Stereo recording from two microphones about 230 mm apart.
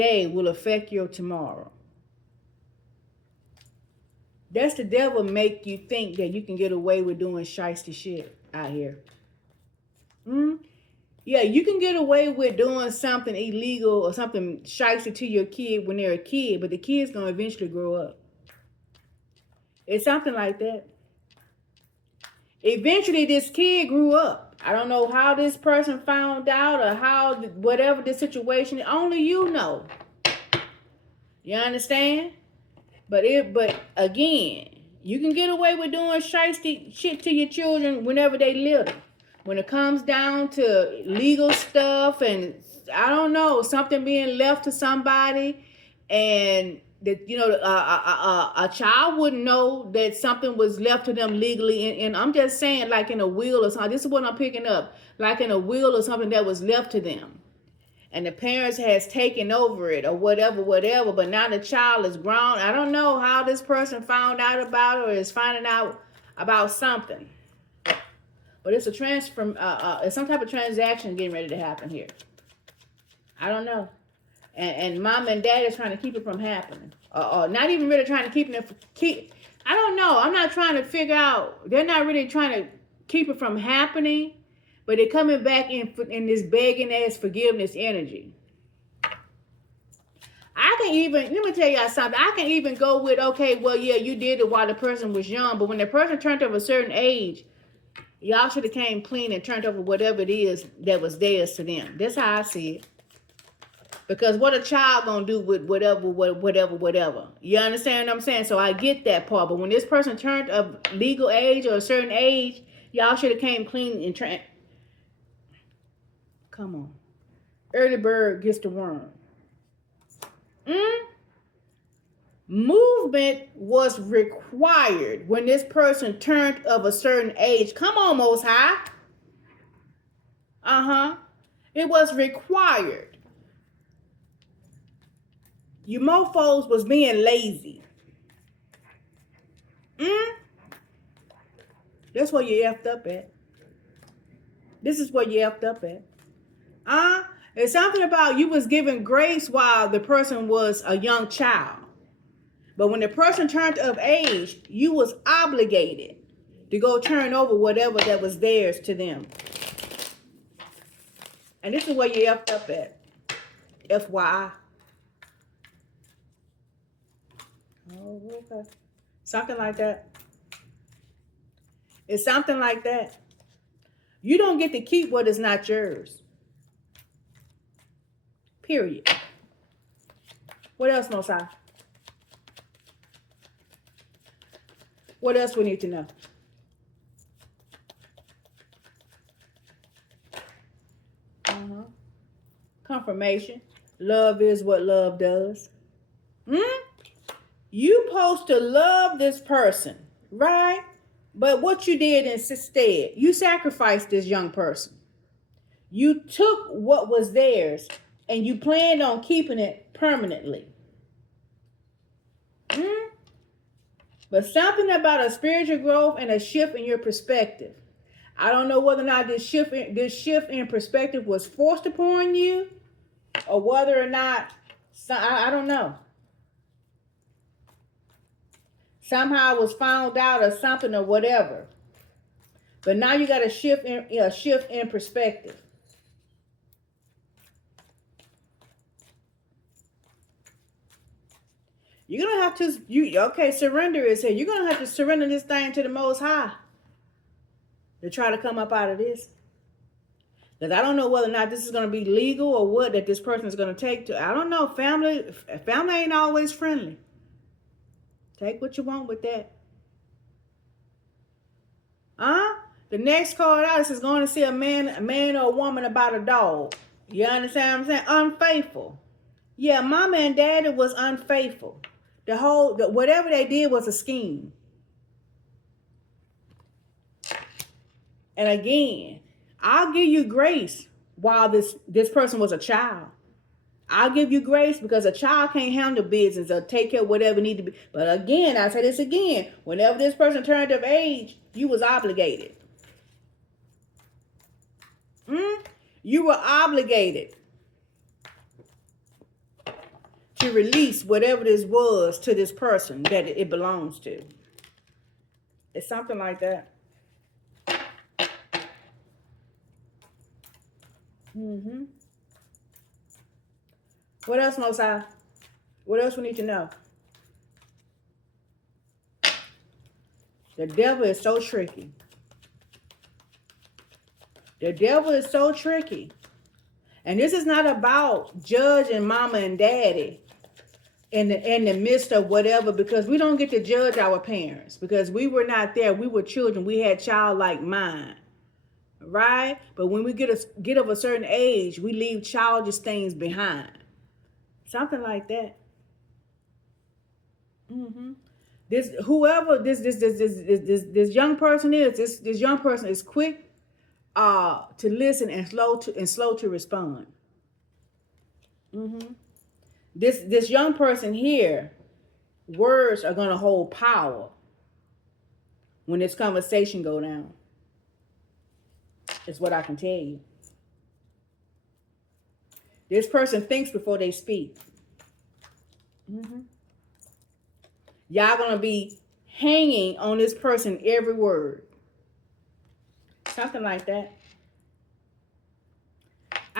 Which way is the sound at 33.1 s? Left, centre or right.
Centre.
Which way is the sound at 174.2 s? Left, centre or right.
Centre.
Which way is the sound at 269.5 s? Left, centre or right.
Centre.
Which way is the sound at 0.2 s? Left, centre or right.
Centre.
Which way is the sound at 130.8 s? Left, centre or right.
Centre.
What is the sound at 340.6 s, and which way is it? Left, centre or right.
Speech, centre.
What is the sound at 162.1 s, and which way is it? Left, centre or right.
Speech, left.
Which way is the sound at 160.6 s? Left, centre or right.
Left.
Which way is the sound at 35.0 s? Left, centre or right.
Centre.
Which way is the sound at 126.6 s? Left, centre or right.
Left.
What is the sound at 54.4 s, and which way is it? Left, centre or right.
A man's voice, left.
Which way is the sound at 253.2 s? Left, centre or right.
Centre.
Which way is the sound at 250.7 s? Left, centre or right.
Centre.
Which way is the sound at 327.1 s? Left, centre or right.
Centre.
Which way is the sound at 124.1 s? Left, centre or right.
Centre.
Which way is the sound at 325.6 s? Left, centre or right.
Centre.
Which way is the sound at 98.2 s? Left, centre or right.
Centre.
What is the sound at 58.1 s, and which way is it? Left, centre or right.
Speech, centre.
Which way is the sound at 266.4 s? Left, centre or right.
Left.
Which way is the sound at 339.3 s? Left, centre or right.
Right.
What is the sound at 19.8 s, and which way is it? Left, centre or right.
Speech, centre.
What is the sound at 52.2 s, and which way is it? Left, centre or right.
Speech, centre.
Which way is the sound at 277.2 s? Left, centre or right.
Left.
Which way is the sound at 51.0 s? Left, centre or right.
Left.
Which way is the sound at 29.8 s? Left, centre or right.
Left.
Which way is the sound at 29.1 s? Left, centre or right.
Centre.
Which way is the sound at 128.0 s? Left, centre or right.
Centre.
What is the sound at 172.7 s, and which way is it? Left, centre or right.
A woman's voice, centre.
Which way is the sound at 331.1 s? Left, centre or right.
Centre.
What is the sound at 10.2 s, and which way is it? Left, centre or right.
Speech, centre.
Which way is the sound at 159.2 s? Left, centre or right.
Left.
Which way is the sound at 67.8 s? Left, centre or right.
Left.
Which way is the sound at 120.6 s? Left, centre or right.
Centre.